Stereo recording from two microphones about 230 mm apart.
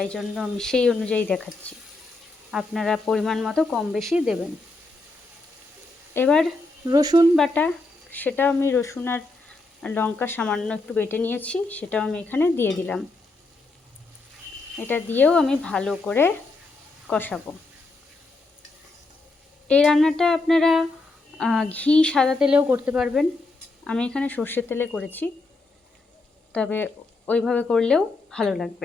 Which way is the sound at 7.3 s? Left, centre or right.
Centre.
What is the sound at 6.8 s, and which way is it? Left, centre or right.
Speech, centre.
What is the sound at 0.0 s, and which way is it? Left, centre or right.
Speech, centre.